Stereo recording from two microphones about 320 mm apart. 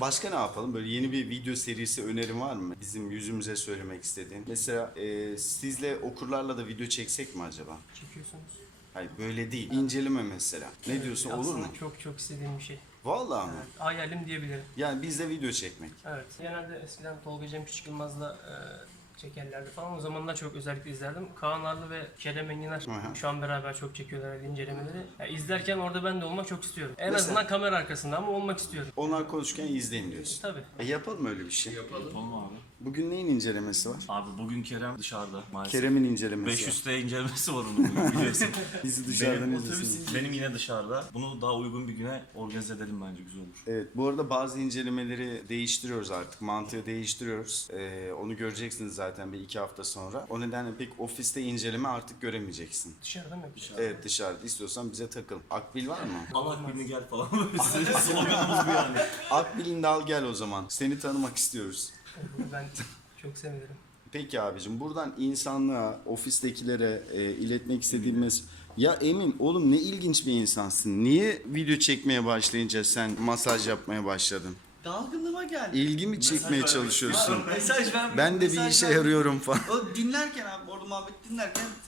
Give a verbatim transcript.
Başka ne yapalım? Böyle yeni bir video serisi önerin var mı? Bizim yüzümüze söylemek istediğin. Mesela e, sizle okurlarla da video çeksek mi acaba? Çekiyorsunuz. Hayır böyle değil. İnceleme mesela. Ne evet, diyorsun, olur mu? Çok çok istediğim bir şey. Vallahi mi? Evet, hayalim diyebilirim. Yani bizle video çekmek. Evet. Genelde eskiden Tolga Cem Küçük Yılmaz'la e, çekerlerdi falan. O zamanlar çok özellikle izlerdim. Kaan Arlı ve Kerem Enginar şu an beraber çok çekiyorlar incelemeleri. Yani izlerken orada ben de olmak çok istiyorum. En mesela, azından kamera arkasında ama olmak istiyorum. Onlar konuşurken izleyin diyorsun. Tabii. E yapalım öyle bir şey. Yapalım. Yapalım abi. Bugün neyin incelemesi var? Abi bugün Kerem dışarıda maalesef. Kerem'in incelemesi beş yüz T incelemesi var onun bugün biliyorsun. Bizi dışarıdan izlesin. Benim yine dışarıda. Bunu daha uygun bir güne organize edelim bence, güzel olur. Evet, bu arada bazı incelemeleri değiştiriyoruz artık. Mantığı değiştiriyoruz. Ee, onu göreceksiniz zaten bir iki hafta sonra. O nedenle pek ofiste inceleme artık göremeyeceksin. Dışarıda mı? Dışarıda. Evet, dışarıda. İstiyorsan bize takıl. Akbil var mı? Al Akbil'ini gel falan. Sloganımız bu yani. Akbil'ini de al gel o zaman. Seni tanımak istiyoruz. Ben çok sevinirim. Peki abicim, buradan insanlığa, ofistekilere e, iletmek istediğimiz... Ya Emin, oğlum ne ilginç bir insansın. Niye video çekmeye başlayınca sen masaj yapmaya başladın? Dalgınlığıma geldi. İlgimi çekmeye çalışıyorsun. Mesaj vermiyorum. Ben de bir işe yarıyorum falan. O dinlerken abi, orada muhabbet dinlerken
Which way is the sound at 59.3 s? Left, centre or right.
Centre.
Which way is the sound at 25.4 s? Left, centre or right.
Centre.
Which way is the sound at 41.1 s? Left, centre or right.
Left.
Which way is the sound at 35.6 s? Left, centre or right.
Centre.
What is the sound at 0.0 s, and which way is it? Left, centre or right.
Speech, centre.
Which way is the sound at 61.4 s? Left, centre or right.
Centre.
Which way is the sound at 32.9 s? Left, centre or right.
Centre.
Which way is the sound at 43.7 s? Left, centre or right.
Centre.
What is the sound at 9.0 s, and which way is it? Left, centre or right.
Speech, centre.